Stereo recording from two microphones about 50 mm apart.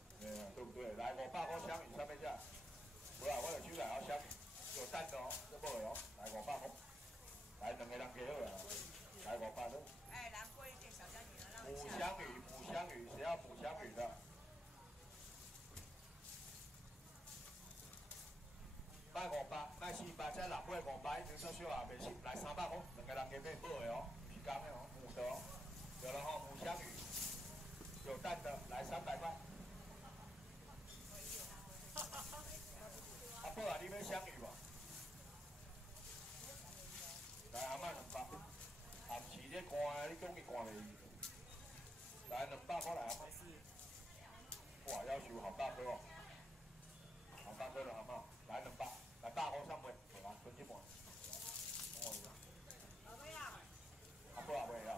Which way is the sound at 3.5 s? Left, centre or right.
Centre.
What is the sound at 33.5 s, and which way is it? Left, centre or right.
Snake, centre.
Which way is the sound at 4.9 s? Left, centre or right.
Centre.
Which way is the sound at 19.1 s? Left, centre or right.
Centre.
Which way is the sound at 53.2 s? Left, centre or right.
Centre.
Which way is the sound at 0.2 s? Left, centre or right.
Centre.